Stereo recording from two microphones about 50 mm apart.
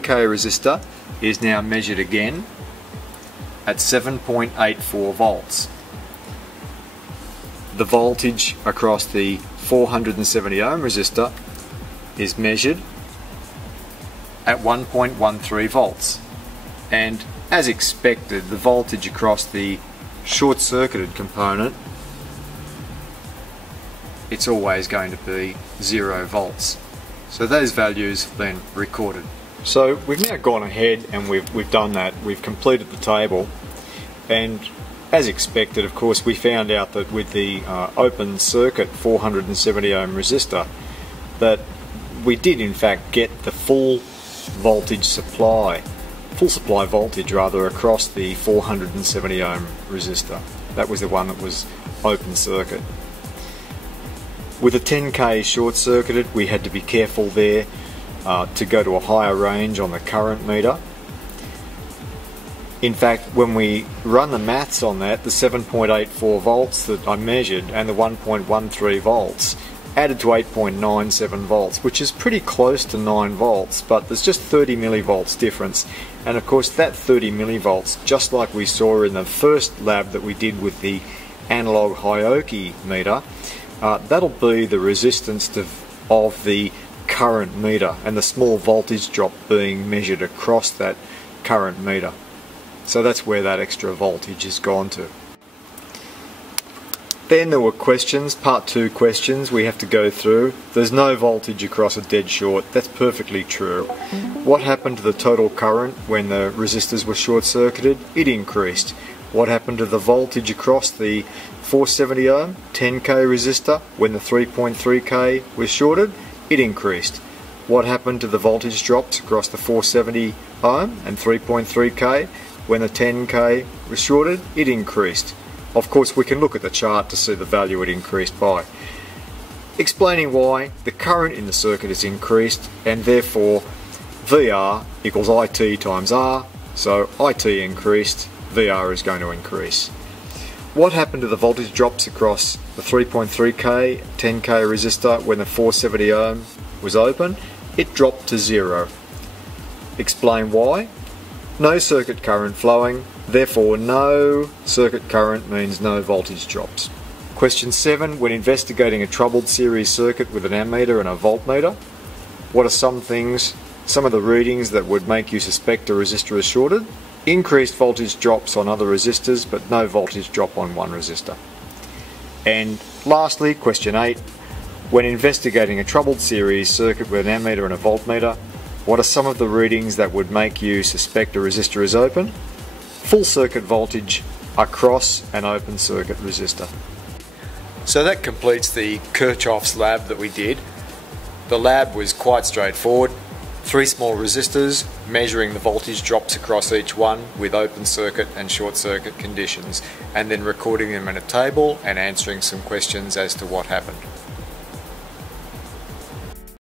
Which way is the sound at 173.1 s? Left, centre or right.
Right.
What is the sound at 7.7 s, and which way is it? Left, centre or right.
Speech, centre.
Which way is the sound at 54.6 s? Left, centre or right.
Centre.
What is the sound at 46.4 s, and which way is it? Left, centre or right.
Speech, centre.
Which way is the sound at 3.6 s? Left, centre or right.
Centre.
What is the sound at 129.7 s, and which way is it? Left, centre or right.
Speech, centre.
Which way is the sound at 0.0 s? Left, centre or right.
Centre.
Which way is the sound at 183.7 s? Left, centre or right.
Centre.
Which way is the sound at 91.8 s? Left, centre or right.
Centre.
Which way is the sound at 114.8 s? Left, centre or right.
Centre.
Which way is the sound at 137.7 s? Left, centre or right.
Centre.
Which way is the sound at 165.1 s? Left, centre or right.
Centre.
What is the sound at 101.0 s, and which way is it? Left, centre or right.
Speech, centre.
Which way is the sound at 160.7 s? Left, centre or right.
Centre.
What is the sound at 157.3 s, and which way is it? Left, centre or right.
Speech, centre.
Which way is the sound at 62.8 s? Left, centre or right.
Centre.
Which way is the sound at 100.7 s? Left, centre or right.
Centre.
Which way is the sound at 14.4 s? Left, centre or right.
Centre.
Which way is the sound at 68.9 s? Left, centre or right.
Centre.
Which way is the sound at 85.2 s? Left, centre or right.
Right.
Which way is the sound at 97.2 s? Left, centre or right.
Centre.